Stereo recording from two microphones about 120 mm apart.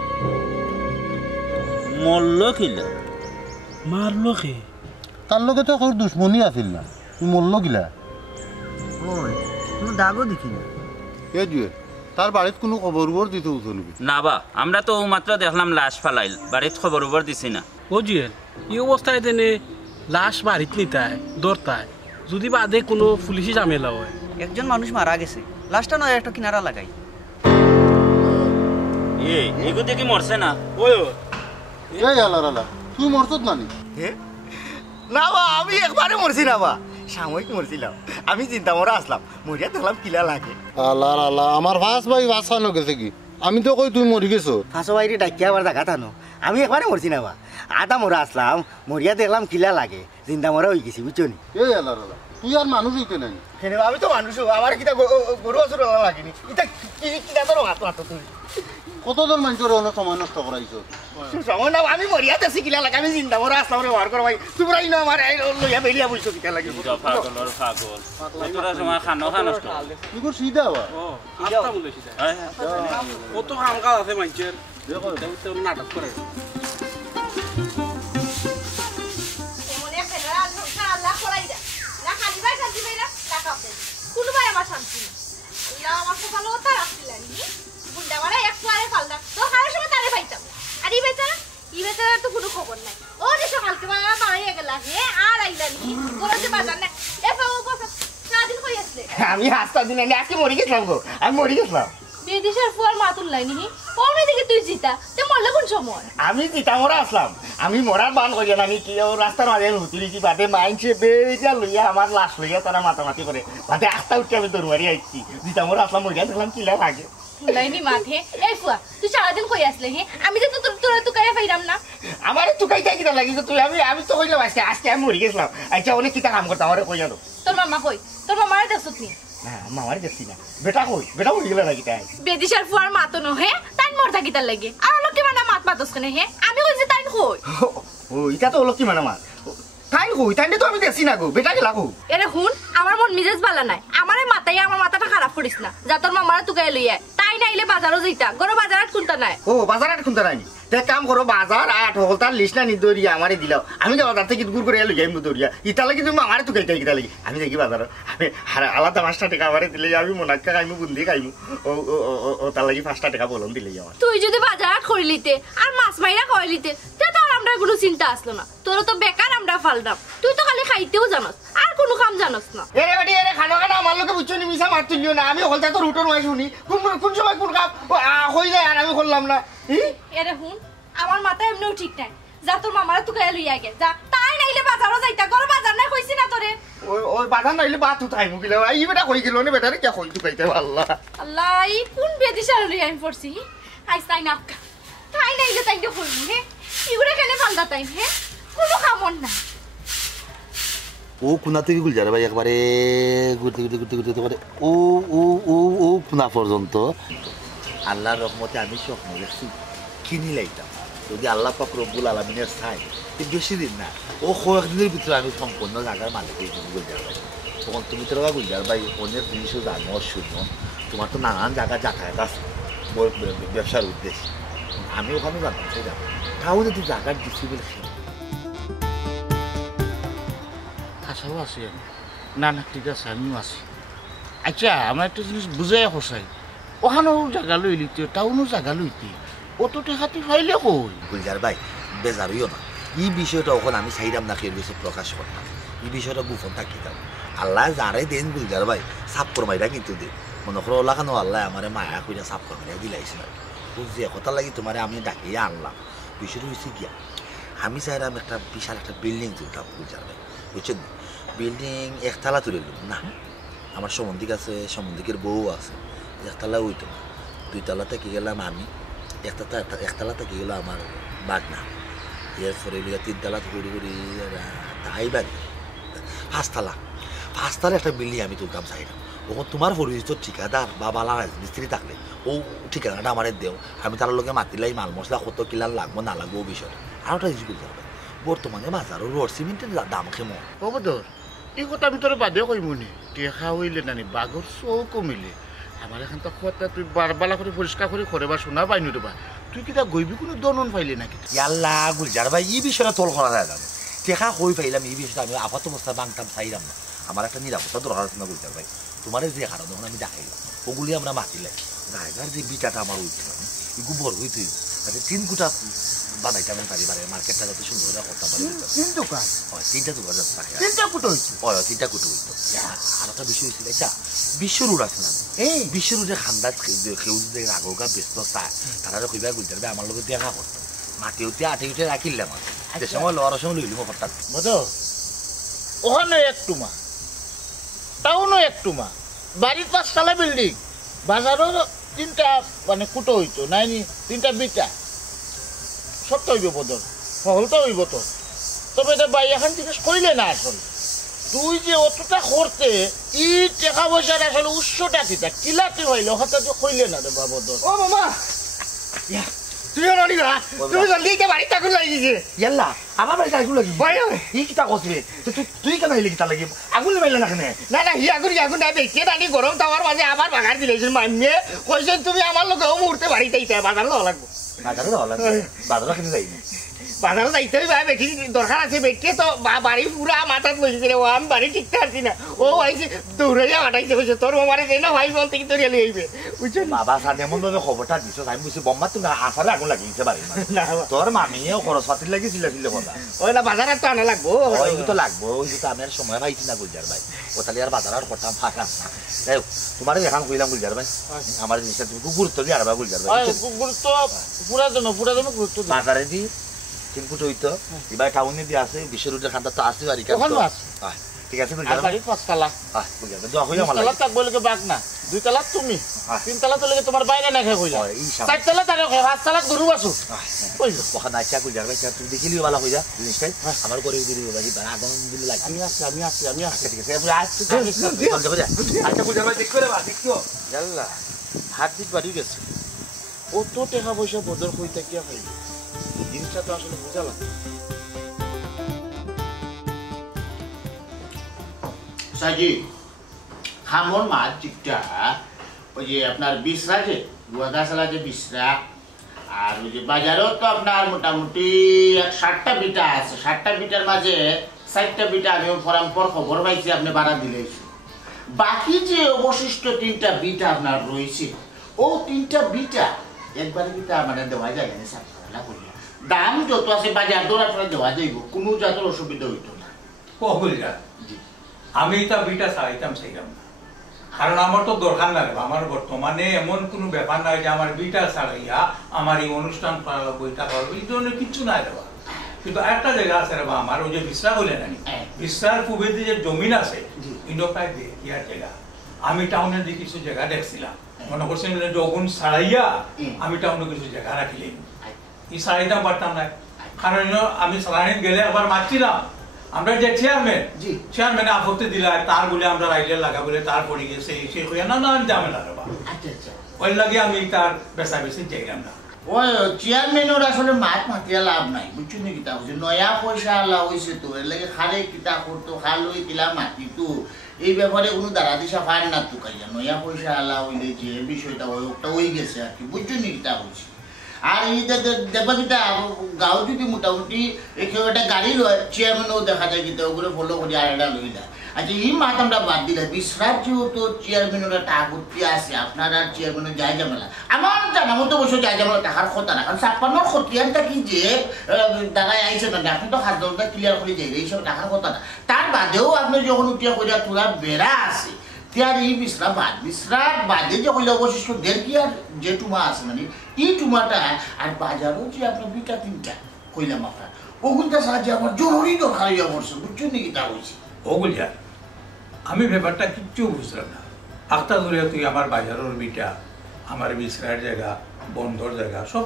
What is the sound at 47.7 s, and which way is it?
Speech, centre (ahead or behind).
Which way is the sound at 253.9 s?
Centre (ahead or behind).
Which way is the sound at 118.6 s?
Centre (ahead or behind).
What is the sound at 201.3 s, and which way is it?
Speech, 25° right (ahead or behind).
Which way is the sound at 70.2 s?
5° right (ahead or behind).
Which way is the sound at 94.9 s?
Centre (ahead or behind).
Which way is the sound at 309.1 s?
Centre (ahead or behind).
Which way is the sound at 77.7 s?
Centre (ahead or behind).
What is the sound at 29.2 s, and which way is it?
A man's voice, 5° left (ahead or behind).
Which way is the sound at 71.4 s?
Centre (ahead or behind).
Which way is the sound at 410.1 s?
10° left (ahead or behind).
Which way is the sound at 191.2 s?
Centre (ahead or behind).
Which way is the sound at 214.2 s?
Centre (ahead or behind).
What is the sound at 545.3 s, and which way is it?
Speech, 5° left (ahead or behind).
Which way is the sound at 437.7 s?
Centre (ahead or behind).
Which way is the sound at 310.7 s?
Centre (ahead or behind).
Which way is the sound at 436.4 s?
5° left (ahead or behind).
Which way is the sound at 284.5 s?
Centre (ahead or behind).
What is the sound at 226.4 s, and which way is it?
Speech, centre (ahead or behind).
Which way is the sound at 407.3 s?
5° right (ahead or behind).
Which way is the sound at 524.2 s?
5° left (ahead or behind).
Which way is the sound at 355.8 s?
5° left (ahead or behind).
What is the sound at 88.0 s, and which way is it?
A woman's voice, 5° left (ahead or behind).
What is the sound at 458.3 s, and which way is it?
Speech, 10° left (ahead or behind).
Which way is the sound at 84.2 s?
Centre (ahead or behind).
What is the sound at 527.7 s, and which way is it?
A woman's voice, 5° left (ahead or behind).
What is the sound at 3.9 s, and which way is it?
Speech, 10° right (ahead or behind).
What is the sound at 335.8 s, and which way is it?
Speech, 10° left (ahead or behind).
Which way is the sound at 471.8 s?
5° right (ahead or behind).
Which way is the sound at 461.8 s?
10° left (ahead or behind).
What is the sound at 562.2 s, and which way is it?
Speech, centre (ahead or behind).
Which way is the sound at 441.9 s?
10° left (ahead or behind).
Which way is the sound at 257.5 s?
Centre (ahead or behind).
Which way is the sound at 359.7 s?
5° left (ahead or behind).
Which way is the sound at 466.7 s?
10° left (ahead or behind).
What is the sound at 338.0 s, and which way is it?
Speech, 5° left (ahead or behind).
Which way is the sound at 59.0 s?
10° right (ahead or behind).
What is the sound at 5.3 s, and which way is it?
A man's voice, 40° right (ahead or behind).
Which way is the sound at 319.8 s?
Centre (ahead or behind).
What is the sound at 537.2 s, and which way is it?
A woman's voice, 5° left (ahead or behind).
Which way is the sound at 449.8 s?
10° left (ahead or behind).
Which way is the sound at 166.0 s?
Centre (ahead or behind).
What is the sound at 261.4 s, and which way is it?
Speech, 5° right (ahead or behind).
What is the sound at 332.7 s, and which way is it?
Speech, centre (ahead or behind).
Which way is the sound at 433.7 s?
10° left (ahead or behind).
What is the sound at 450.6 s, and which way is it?
Speech, 10° left (ahead or behind).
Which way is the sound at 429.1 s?
25° right (ahead or behind).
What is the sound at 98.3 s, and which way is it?
A child's voice, centre (ahead or behind).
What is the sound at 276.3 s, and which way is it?
Speech, centre (ahead or behind).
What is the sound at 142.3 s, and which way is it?
A woman's voice, centre (ahead or behind).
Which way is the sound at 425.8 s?
5° left (ahead or behind).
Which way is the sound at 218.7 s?
5° left (ahead or behind).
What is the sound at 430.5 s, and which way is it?
Speech, 15° left (ahead or behind).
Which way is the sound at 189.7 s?
5° left (ahead or behind).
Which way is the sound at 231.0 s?
5° left (ahead or behind).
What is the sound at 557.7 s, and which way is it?
Speech, 5° left (ahead or behind).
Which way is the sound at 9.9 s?
Centre (ahead or behind).